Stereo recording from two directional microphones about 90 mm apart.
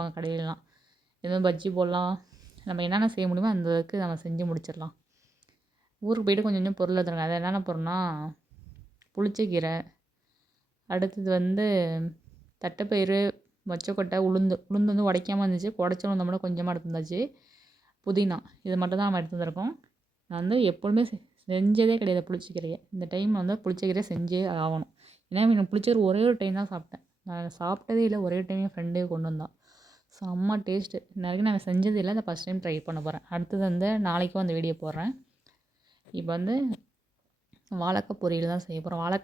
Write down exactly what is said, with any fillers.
கடையிலலாம். எதுவும் பஜ்ஜி போடலாம், நம்ம என்னென்ன செய்ய முடியுமோ அந்த அளவுக்கு நம்ம செஞ்சு முடிச்சிடலாம். ஊருக்கு போய்ட்டு கொஞ்சம் கொஞ்சம் பொருள் எடுத்துருங்க. அது என்னென்ன பொருள்னா புளிச்சக்கீரை, அடுத்தது வந்து தட்டைப்பயிறு, மொச்சக்கொட்டை, உளுந்து உளுந்து வந்து உடைக்காமல் இருந்துச்சு, உடச்சி உளுந்த மட்டும் கொஞ்சமாக எடுத்துருந்தாச்சு, புதினா, இது மட்டும் தான் நம்ம எடுத்து வந்திருக்கோம். நான் வந்து எப்பொழுதுமே செஞ்சதே கிடையாது புளிச்சக்கீரையை. இந்த டைம் வந்து புளிச்சக்கீரை செஞ்சே ஆகணும். ஏன்னா எனக்கு புளிச்சக்கீரை ஒரே ஒரு டைம் தான் சாப்பிட்டேன். நான் சாப்பிட்டதே இல்லை, ஒரே டைம் என் ஃப்ரெண்டே கொண்டு வந்தான். செம்ம டேஸ்ட்டு. நிறைய நாங்கள் செஞ்சது இல்லை, இந்த ஃபஸ்ட் டைம் ட்ரை பண்ண போகிறேன். அடுத்தது வந்து நாளைக்கும் அந்த வீடியோ போடுறேன். இப்போ வந்து வாழைக்காய் பொரியல் தான் செய்ய போகிறோம். வாழைக்காய்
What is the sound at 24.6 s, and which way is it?
Speech, 70° right (ahead or behind).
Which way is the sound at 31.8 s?
50° right (ahead or behind).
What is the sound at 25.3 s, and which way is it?
Speech, 90° right.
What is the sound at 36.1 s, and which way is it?
Speech, 60° right (ahead or behind).